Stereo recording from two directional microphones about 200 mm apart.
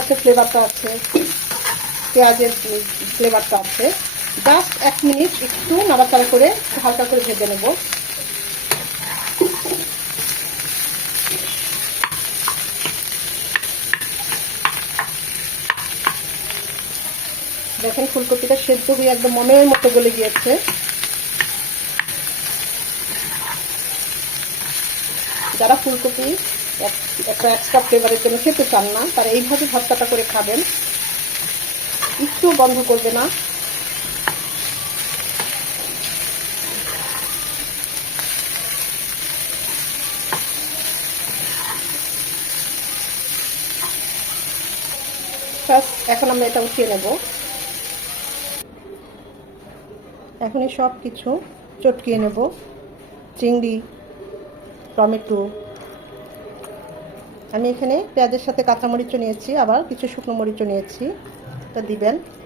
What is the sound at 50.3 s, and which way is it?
A woman's voice, 40° right (ahead or behind).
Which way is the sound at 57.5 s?
40° right (ahead or behind).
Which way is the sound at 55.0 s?
35° right (ahead or behind).